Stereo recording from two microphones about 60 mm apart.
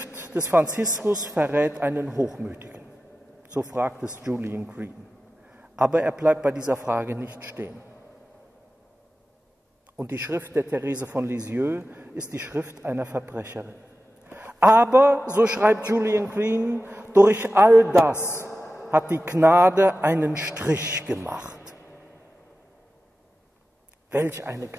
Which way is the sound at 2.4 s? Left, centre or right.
Right.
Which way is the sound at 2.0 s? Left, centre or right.
Centre.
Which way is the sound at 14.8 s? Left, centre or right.
Right.